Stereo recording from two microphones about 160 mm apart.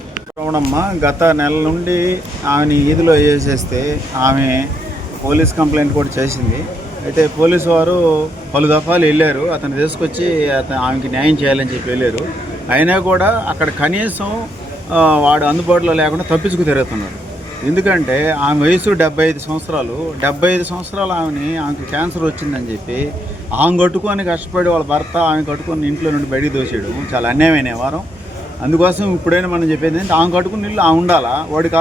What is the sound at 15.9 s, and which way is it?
Speech, 5° right (ahead or behind).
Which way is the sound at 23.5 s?
10° right (ahead or behind).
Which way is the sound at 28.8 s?
10° right (ahead or behind).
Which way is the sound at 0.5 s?
15° right (ahead or behind).